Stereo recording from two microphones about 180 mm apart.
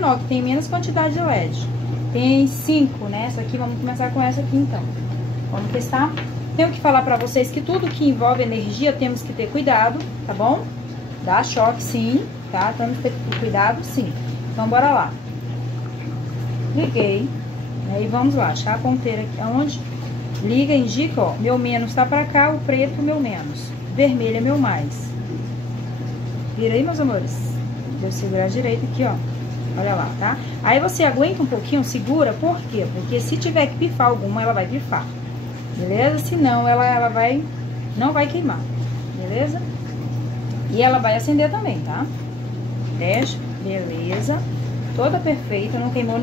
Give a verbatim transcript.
Ó, que tem menos quantidade de L E D. Tem cinco, né? Essa aqui, vamos começar com essa aqui, então. Vamos testar. Tenho que falar pra vocês que tudo que envolve energia temos que ter cuidado, tá bom? Dá choque, sim, tá? Temos que ter cuidado, sim. Então, bora lá. Liguei. Aí, vamos lá. Achar a ponteira aqui. Aonde? Liga, indica, ó. Meu menos tá pra cá, o preto, meu menos. Vermelho é meu mais. Vira aí, meus amores. Vou segurar direito aqui, ó. Olha lá, tá? Aí você aguenta um pouquinho, segura, por quê? Porque se tiver que pifar alguma, ela vai pifar. Beleza? Senão, ela, ela vai... não vai queimar. Beleza? E ela vai acender também, tá? Fecha. Beleza. Toda perfeita, não queimou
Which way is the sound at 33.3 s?
30° left (ahead or behind).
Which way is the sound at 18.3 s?
30° left (ahead or behind).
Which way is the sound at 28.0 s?
35° left (ahead or behind).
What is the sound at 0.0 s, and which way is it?
A woman's voice, 30° left (ahead or behind).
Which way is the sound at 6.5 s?
30° left (ahead or behind).